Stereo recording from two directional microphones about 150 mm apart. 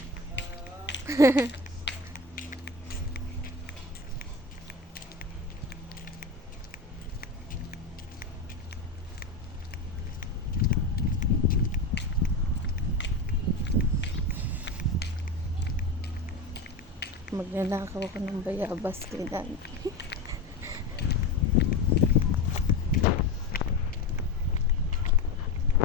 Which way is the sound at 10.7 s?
75° left (ahead or behind).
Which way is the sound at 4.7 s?
85° left.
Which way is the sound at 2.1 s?
65° left (ahead or behind).